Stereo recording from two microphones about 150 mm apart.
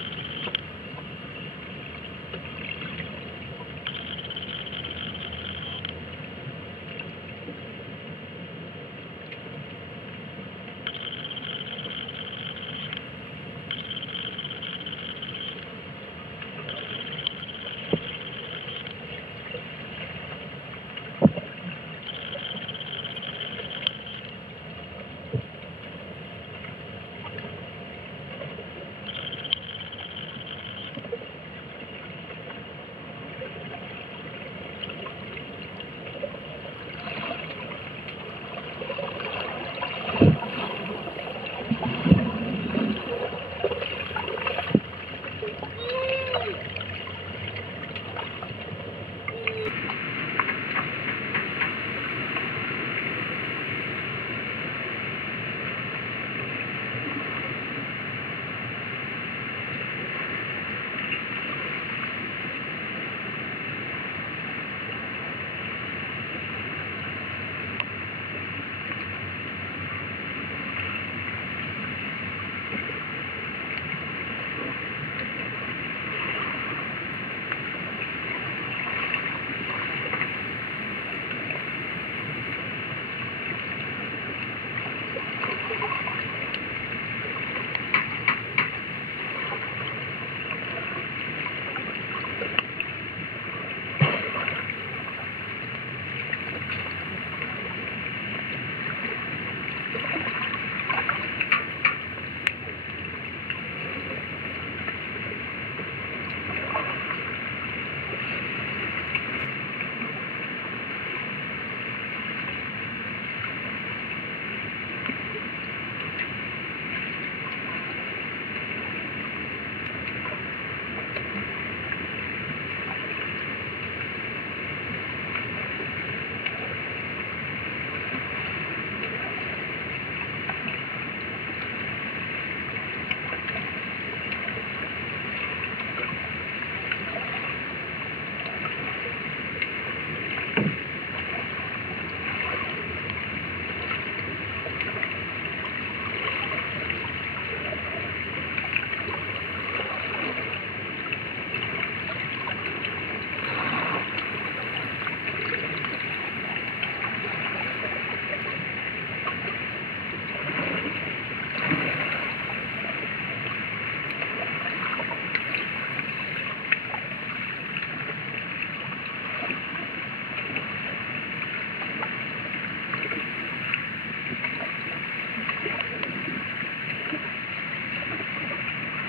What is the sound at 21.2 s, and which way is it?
Boat, 15° left (ahead or behind).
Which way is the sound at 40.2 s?
20° left (ahead or behind).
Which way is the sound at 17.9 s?
15° left (ahead or behind).